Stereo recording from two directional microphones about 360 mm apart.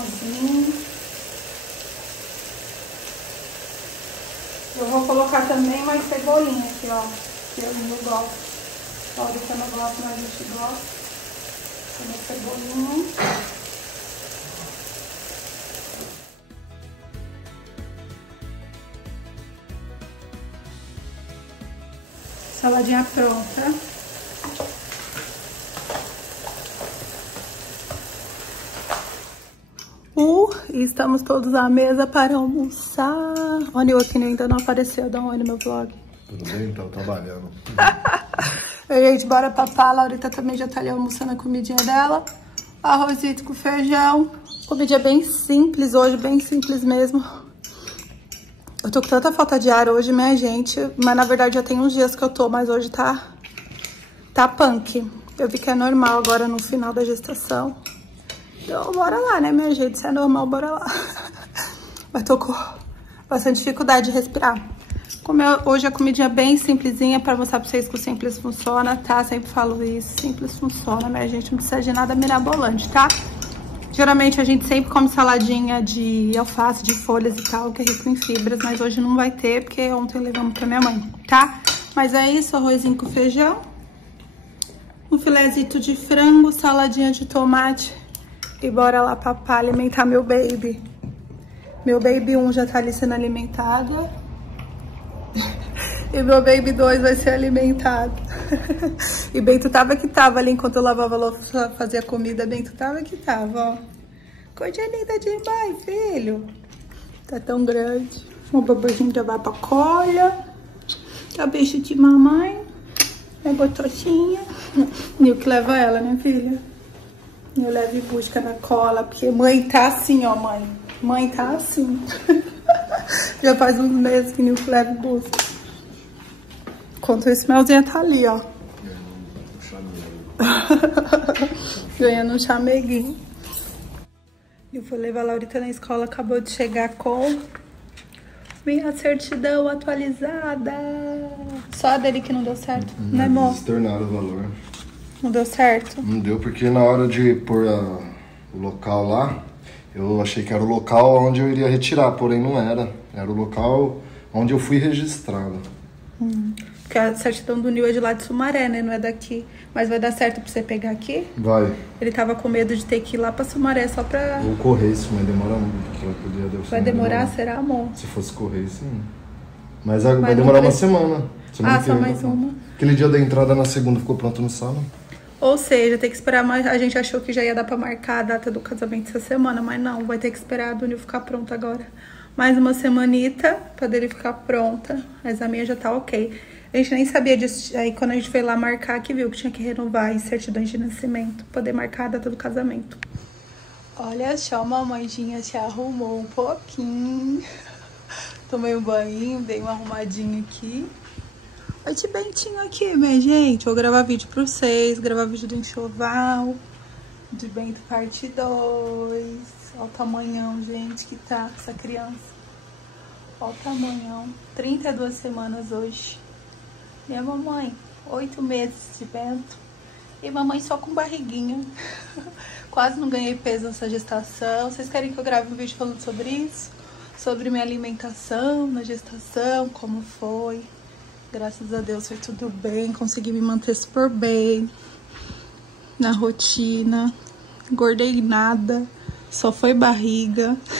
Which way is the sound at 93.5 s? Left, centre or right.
Centre.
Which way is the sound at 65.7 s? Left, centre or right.
Centre.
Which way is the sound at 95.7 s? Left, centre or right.
Centre.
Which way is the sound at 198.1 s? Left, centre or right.
Centre.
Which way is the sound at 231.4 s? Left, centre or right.
Centre.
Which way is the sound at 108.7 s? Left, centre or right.
Centre.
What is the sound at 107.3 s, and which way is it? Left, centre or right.
A woman's voice, centre.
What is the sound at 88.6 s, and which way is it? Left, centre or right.
A woman's voice, centre.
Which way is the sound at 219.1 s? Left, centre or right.
Centre.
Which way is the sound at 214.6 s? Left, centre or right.
Centre.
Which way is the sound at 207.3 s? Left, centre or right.
Centre.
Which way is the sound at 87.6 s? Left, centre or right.
Centre.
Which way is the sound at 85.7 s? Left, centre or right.
Centre.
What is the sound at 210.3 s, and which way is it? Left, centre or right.
Speech, centre.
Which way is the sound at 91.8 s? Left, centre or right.
Centre.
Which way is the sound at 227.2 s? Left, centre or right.
Centre.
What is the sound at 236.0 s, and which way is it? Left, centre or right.
A woman's voice, centre.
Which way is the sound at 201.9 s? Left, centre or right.
Centre.